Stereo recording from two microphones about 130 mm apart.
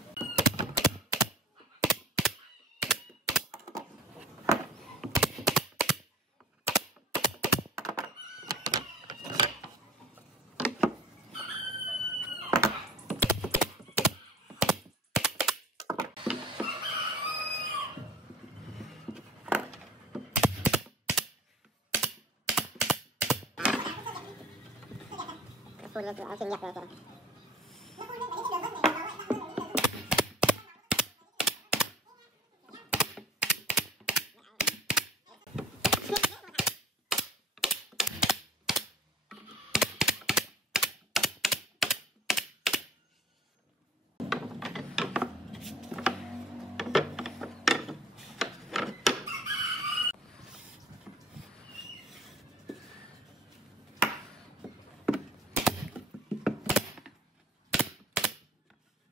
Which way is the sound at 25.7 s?
5° right (ahead or behind).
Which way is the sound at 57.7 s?
10° right (ahead or behind).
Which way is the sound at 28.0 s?
35° right (ahead or behind).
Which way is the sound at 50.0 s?
Centre (ahead or behind).